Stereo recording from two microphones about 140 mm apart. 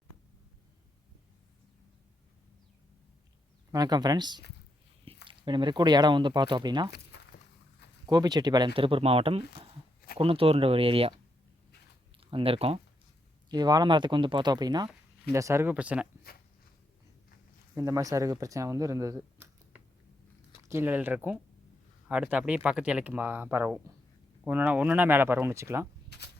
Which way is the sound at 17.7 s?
20° right (ahead or behind).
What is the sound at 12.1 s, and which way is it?
Speech, 40° right (ahead or behind).